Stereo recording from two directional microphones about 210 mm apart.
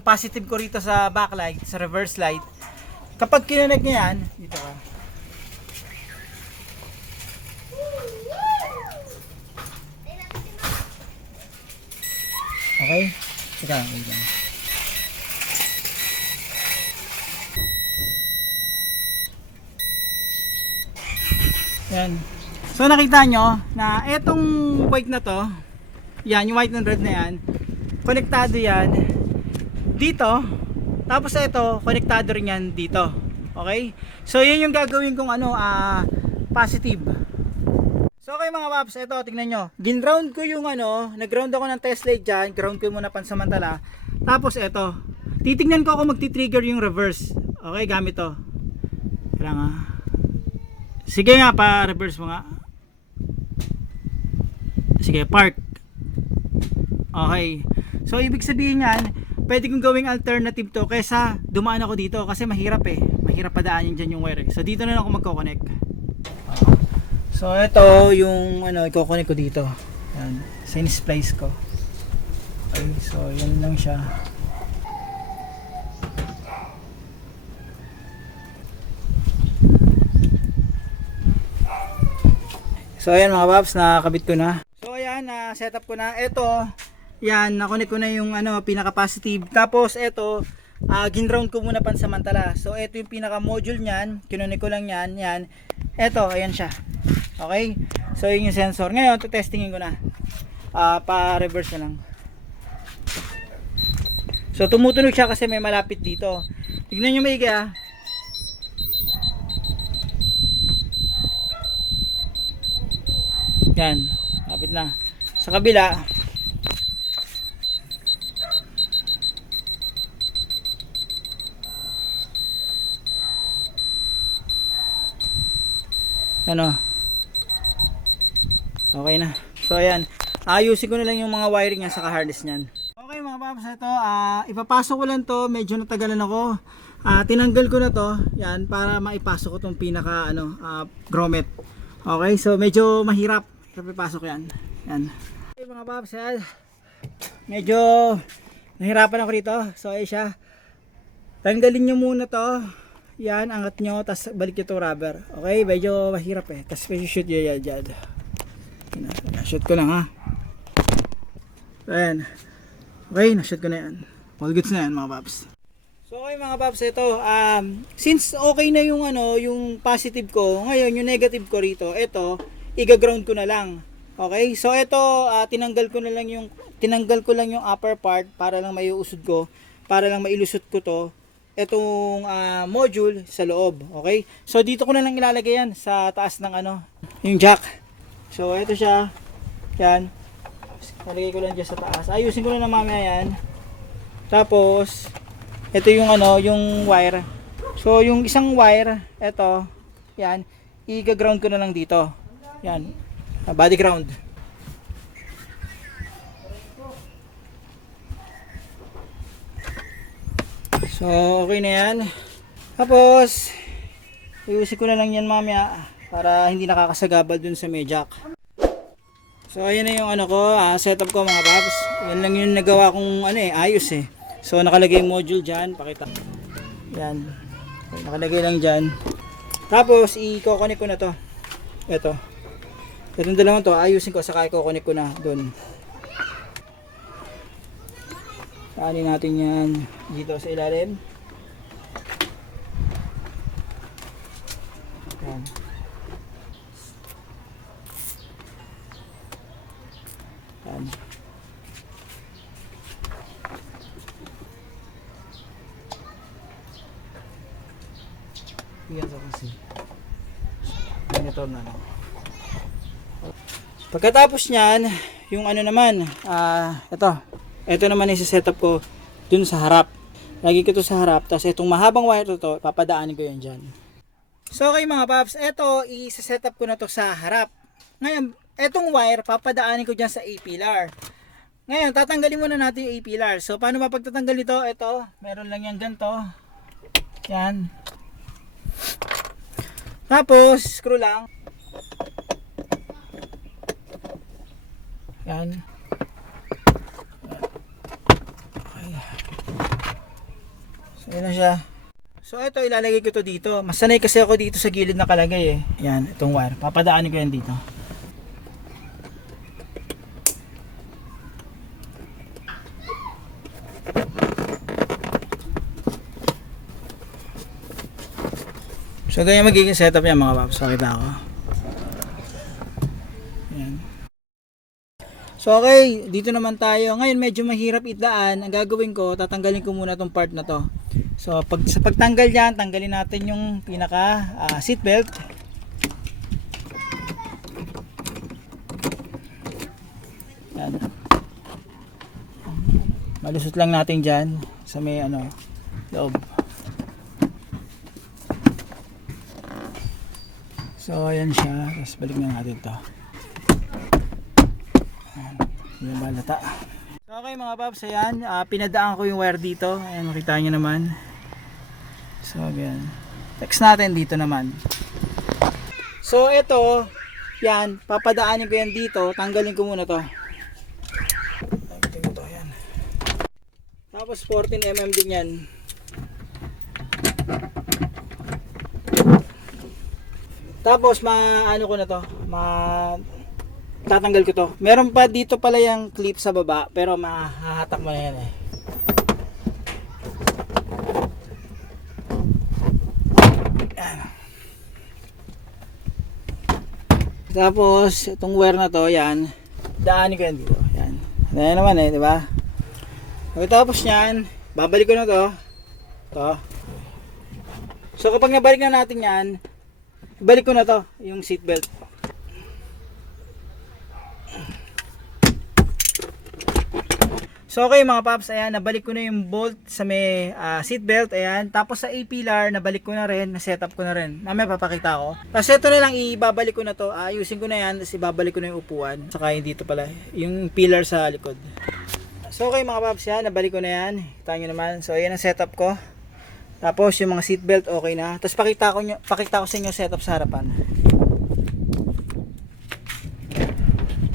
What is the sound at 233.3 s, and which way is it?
Speech, 45° left (ahead or behind).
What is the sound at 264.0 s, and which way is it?
A man's voice, 45° left (ahead or behind).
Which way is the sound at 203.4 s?
45° left (ahead or behind).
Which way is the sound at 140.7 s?
10° left (ahead or behind).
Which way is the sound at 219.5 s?
40° left (ahead or behind).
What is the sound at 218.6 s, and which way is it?
Plop, centre (ahead or behind).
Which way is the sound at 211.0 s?
45° left (ahead or behind).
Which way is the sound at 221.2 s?
Centre (ahead or behind).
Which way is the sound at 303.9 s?
55° left (ahead or behind).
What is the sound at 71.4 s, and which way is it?
A man's voice, 15° left (ahead or behind).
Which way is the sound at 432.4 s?
15° left (ahead or behind).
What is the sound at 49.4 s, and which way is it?
Speech, 5° right (ahead or behind).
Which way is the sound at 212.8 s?
45° left (ahead or behind).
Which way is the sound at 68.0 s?
50° left (ahead or behind).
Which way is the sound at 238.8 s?
50° left (ahead or behind).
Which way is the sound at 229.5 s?
30° left (ahead or behind).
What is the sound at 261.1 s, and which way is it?
Speech, 10° left (ahead or behind).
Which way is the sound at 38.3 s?
15° right (ahead or behind).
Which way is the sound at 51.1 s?
10° right (ahead or behind).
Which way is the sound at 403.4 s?
30° left (ahead or behind).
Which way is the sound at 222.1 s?
50° left (ahead or behind).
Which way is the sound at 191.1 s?
20° left (ahead or behind).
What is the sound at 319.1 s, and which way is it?
Speech, 55° left (ahead or behind).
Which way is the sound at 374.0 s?
50° left (ahead or behind).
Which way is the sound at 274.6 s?
55° left (ahead or behind).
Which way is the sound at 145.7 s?
5° left (ahead or behind).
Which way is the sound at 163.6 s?
5° left (ahead or behind).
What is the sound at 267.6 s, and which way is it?
A man's voice, 35° left (ahead or behind).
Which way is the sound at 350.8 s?
40° left (ahead or behind).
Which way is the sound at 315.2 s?
15° left (ahead or behind).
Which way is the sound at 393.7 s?
40° left (ahead or behind).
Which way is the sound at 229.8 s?
45° left (ahead or behind).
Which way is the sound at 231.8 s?
40° left (ahead or behind).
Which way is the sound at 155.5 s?
30° left (ahead or behind).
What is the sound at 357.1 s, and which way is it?
Speech, 5° left (ahead or behind).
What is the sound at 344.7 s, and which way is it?
Speech, 35° left (ahead or behind).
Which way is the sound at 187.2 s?
30° left (ahead or behind).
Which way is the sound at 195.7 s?
35° left (ahead or behind).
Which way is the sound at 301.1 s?
55° left (ahead or behind).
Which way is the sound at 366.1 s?
45° left (ahead or behind).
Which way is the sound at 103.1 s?
Centre (ahead or behind).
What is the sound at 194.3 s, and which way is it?
Speech, 50° left (ahead or behind).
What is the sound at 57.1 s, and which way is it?
Speech, 5° right (ahead or behind).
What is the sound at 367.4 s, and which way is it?
Speech, 20° left (ahead or behind).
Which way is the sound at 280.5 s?
55° left (ahead or behind).